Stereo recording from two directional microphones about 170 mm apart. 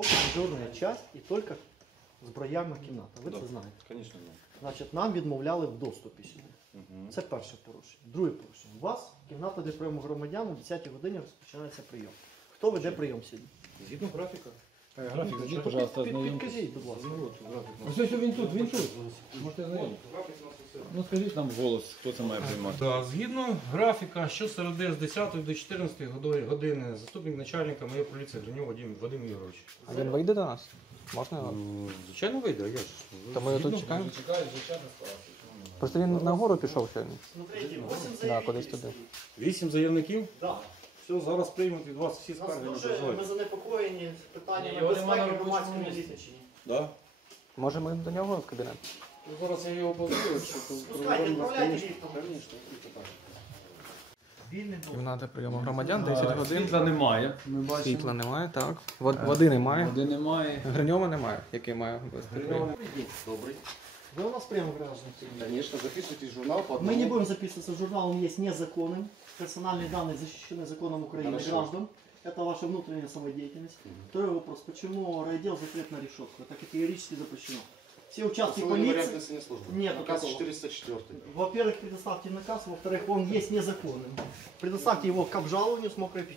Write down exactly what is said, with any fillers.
Дежурна часть і тільки зброярна кімната. Ви да, це знаєте? Звісно, ні. Значить, нам відмовляли в доступі сюди. Угу. Це перше порушення. Друге порушення. У вас кімната для прийому громадян о десятій годині розпочинається прийом. Хто веде прийом сьогодні? Згідно графіка. Графік, зайдіть, пожалуйста, підкажіть, будь ласка. Ось ось він тут, він тут. Можете знайти. Ну скажіть нам голос, хто це має приймати. Так, згідно графіка, щосереди з десятої до чотирнадцятої години заступник начальника моєї поліції Гриньов Вадим, Вадим Ігорович. А він вийде до нас? Можна? Ну, звичайно вийде, а я ж. Та ми його тут чекаємо? Просто він на гору пішов сьогодні. Так, кудись туди. Вісім заявників? Так. Все, зараз приймуть від вас всі скарги. Ми занепокоєні питаннями безпеки громадської міліції. Так? Може ми до нього в кабінет? Ну, зараз я його позову. Пускайте, відправляйте ліфтом. Кімната прийому громадян, десять годин. Світла немає. Світла немає, так. Води немає. Води немає. Гриньова немає, який має вести. Добрий. Вы у нас прямо граждане? Конечно, записывайте журнал по одному. Мы не будем записываться, журнал он есть незаконным. Персональные данные защищены законом Украины. Хорошо. Граждан. Это ваша внутренняя самодеятельность. Угу. Второй вопрос. Почему райотдел закрыт на решетку? Это категорически запрещено. Все участки полиции... Нет, наказ четыреста четыре. Во-первых, предоставьте наказ. Во-вторых, он есть незаконным. Предоставьте его к обжалованию с мокрой печатью.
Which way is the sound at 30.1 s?
20° left (ahead or behind).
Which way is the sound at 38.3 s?
20° left (ahead or behind).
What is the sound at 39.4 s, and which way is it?
Speech, 50° left (ahead or behind).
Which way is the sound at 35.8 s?
20° left (ahead or behind).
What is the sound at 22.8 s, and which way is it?
Speech, 5° right (ahead or behind).